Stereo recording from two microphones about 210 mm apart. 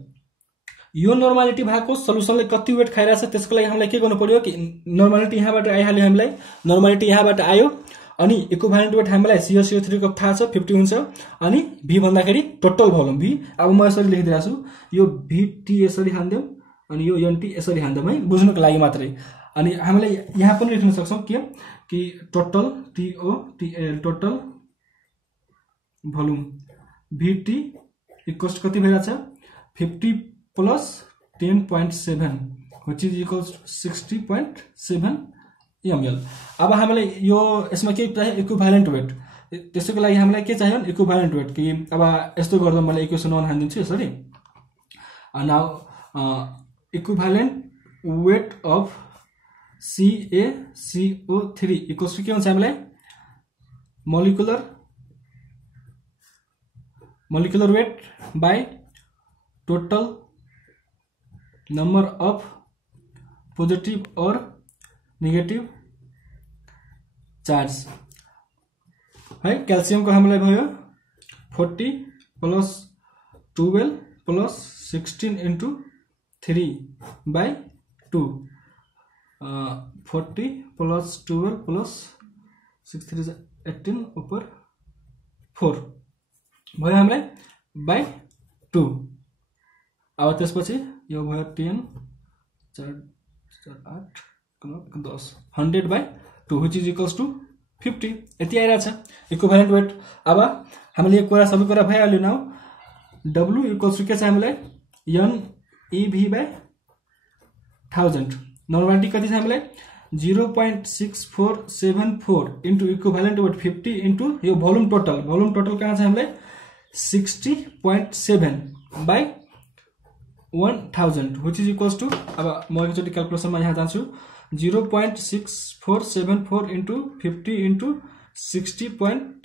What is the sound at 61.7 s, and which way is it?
Speech, 45° left (ahead or behind).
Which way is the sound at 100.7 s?
45° left (ahead or behind).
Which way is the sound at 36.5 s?
35° left (ahead or behind).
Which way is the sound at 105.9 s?
45° left (ahead or behind).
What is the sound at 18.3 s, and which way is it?
A man's voice, 45° left (ahead or behind).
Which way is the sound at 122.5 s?
25° left (ahead or behind).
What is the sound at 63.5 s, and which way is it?
Speech, 45° left (ahead or behind).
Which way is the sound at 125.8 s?
30° left (ahead or behind).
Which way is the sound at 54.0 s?
45° left (ahead or behind).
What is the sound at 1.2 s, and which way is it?
A man's voice, 30° left (ahead or behind).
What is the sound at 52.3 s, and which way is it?
Speech, 45° left (ahead or behind).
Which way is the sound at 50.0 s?
50° left (ahead or behind).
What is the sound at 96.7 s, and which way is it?
Speech, 40° left (ahead or behind).